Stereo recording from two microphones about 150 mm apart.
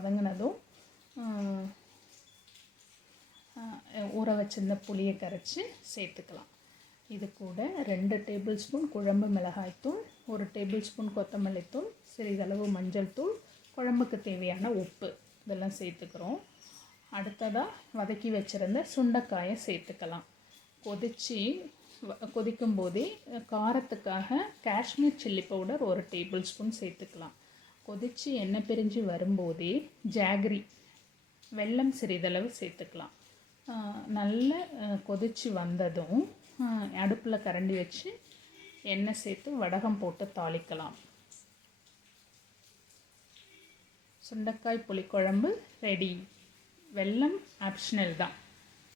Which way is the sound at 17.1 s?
25° left (ahead or behind).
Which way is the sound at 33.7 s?
25° left (ahead or behind).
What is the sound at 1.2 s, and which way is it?
Speech, 25° left (ahead or behind).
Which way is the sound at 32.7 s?
25° left (ahead or behind).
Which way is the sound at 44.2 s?
25° left (ahead or behind).